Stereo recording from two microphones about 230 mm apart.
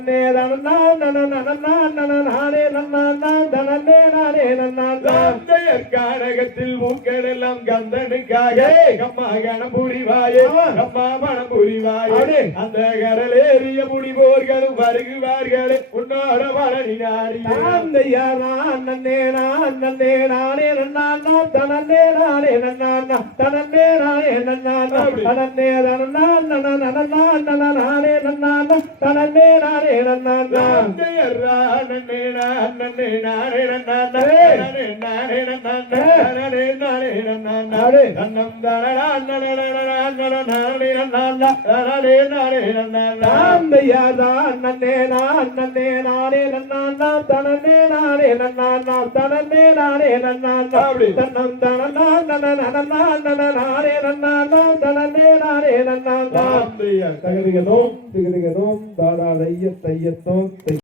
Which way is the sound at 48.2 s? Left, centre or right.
Left.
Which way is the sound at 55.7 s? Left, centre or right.
Left.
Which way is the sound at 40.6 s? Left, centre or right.
Left.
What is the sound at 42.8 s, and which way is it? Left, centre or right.
Speech, left.